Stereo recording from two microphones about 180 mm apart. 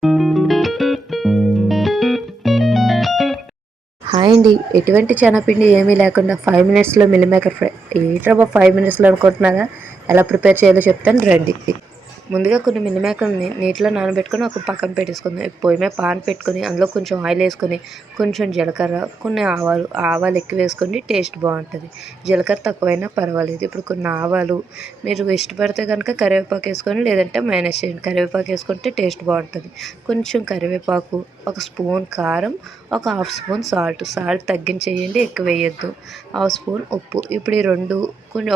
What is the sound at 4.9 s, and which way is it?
A woman's voice, 10° right (ahead or behind).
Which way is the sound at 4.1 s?
25° right (ahead or behind).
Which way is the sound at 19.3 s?
5° right (ahead or behind).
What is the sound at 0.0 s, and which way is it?
Music, centre (ahead or behind).